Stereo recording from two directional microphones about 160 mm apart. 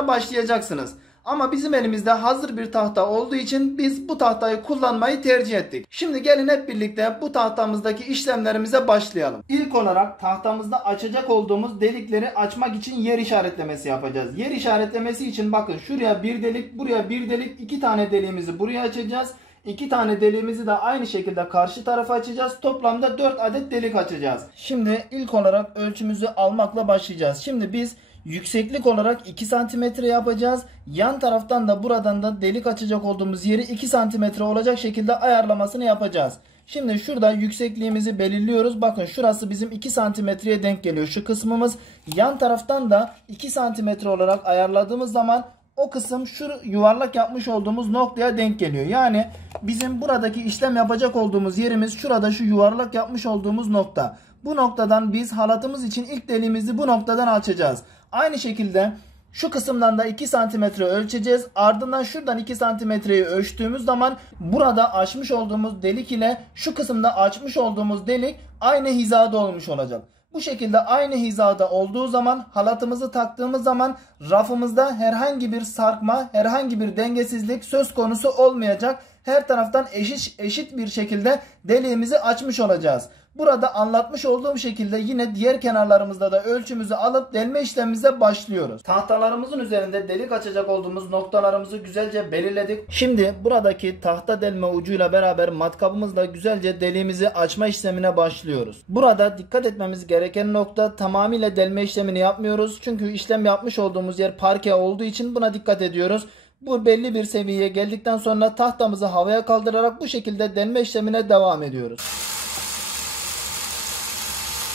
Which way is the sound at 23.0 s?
50° right (ahead or behind).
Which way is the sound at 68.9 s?
25° right (ahead or behind).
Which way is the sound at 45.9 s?
25° right (ahead or behind).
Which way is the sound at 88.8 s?
65° right (ahead or behind).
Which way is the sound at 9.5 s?
55° right (ahead or behind).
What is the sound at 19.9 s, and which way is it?
Speech, 30° right (ahead or behind).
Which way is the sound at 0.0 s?
Centre (ahead or behind).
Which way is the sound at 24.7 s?
40° right (ahead or behind).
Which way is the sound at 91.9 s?
60° right (ahead or behind).